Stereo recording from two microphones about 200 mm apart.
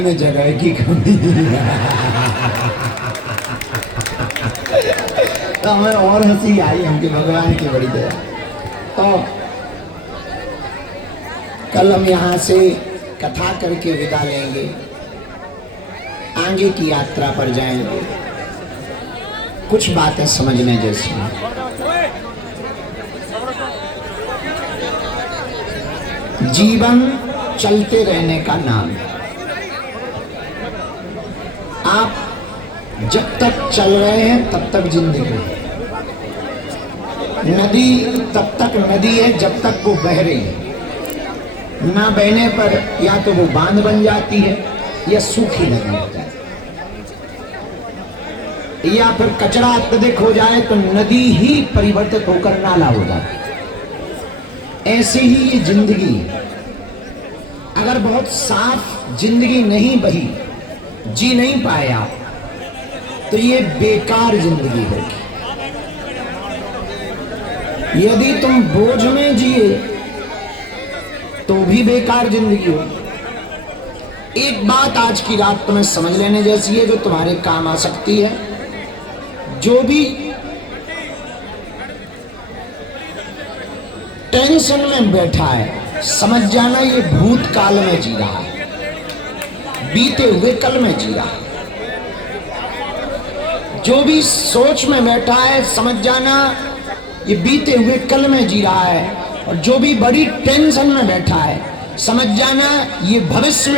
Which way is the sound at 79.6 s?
25° left (ahead or behind).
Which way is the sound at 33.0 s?
25° left (ahead or behind).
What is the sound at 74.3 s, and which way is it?
Speech, 25° left (ahead or behind).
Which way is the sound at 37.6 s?
25° left (ahead or behind).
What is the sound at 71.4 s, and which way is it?
A man's voice, 25° left (ahead or behind).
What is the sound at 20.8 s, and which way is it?
Speech, 25° left (ahead or behind).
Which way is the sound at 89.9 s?
25° left (ahead or behind).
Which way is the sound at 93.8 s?
25° left (ahead or behind).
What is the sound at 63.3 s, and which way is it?
Speech, 25° left (ahead or behind).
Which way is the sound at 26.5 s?
25° left (ahead or behind).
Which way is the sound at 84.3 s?
25° left (ahead or behind).